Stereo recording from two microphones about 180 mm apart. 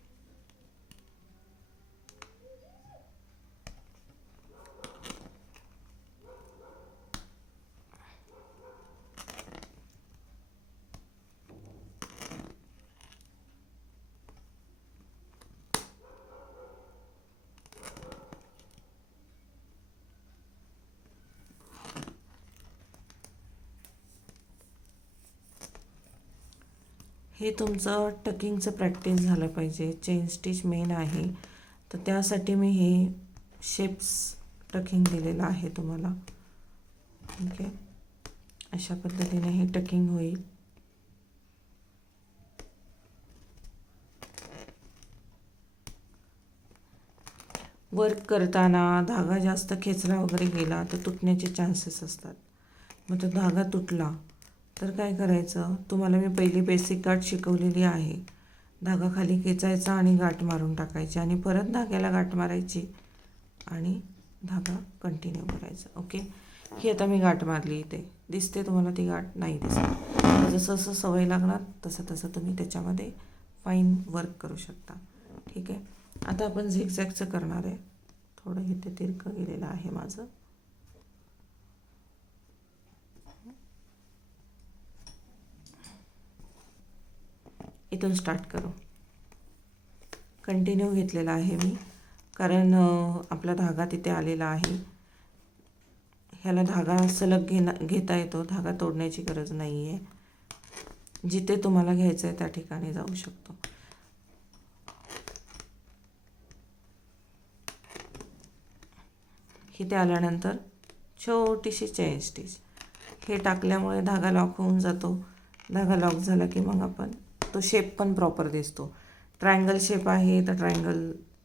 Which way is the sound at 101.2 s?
10° right (ahead or behind).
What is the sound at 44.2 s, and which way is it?
Shuffling cards, 10° left (ahead or behind).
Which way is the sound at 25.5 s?
5° left (ahead or behind).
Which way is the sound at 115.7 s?
15° right (ahead or behind).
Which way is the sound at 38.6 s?
10° right (ahead or behind).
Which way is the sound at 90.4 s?
10° right (ahead or behind).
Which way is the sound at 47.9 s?
5° right (ahead or behind).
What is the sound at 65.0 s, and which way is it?
A woman's voice, 15° right (ahead or behind).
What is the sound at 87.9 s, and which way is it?
Speech, 10° right (ahead or behind).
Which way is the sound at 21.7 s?
5° left (ahead or behind).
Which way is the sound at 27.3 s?
10° right (ahead or behind).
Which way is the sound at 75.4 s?
10° right (ahead or behind).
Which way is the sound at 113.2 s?
10° right (ahead or behind).